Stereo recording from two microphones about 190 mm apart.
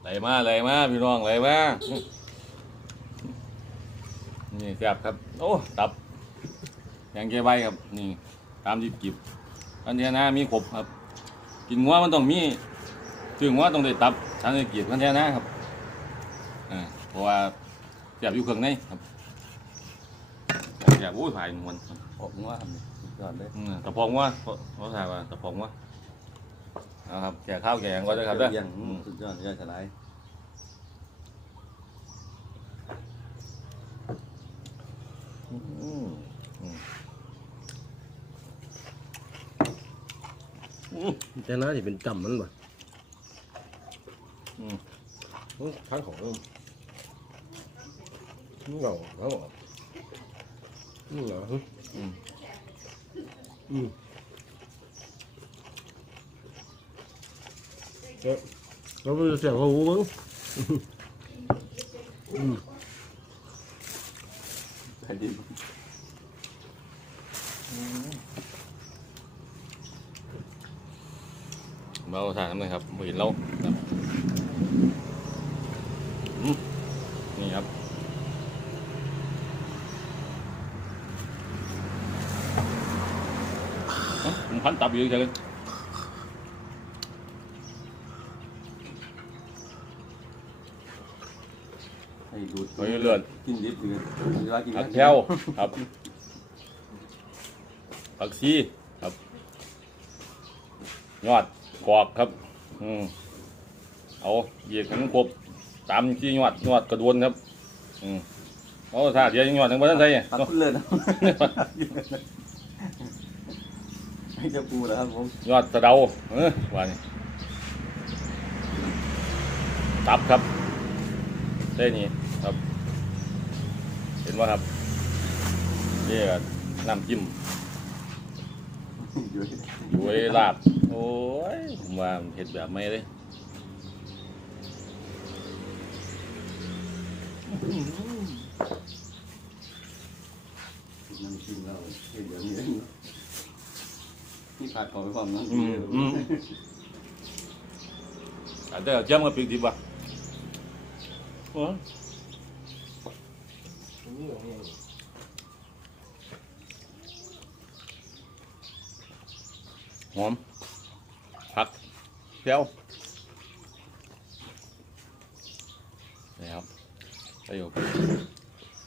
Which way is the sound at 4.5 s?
Centre (ahead or behind).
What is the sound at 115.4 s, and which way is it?
Speech, 5° right (ahead or behind).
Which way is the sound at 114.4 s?
20° left (ahead or behind).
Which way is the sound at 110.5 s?
15° left (ahead or behind).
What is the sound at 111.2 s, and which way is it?
Speech, centre (ahead or behind).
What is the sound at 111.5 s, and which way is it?
Speech, 15° left (ahead or behind).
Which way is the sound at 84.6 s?
5° right (ahead or behind).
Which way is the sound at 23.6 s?
5° right (ahead or behind).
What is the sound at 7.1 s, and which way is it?
A man's voice, centre (ahead or behind).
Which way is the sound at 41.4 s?
5° right (ahead or behind).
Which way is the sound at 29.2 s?
25° left (ahead or behind).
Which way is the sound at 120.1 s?
5° right (ahead or behind).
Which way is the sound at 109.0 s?
5° right (ahead or behind).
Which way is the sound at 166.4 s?
Centre (ahead or behind).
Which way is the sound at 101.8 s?
5° right (ahead or behind).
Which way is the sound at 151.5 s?
5° right (ahead or behind).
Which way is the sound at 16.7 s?
Centre (ahead or behind).